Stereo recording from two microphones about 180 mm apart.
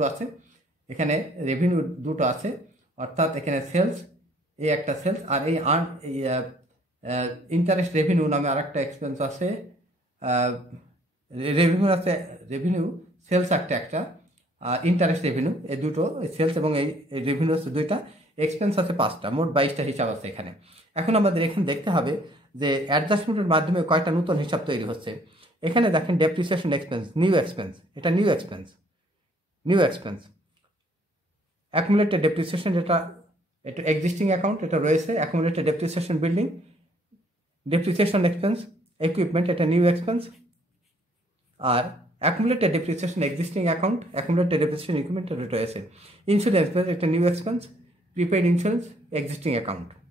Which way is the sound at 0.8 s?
40° right (ahead or behind).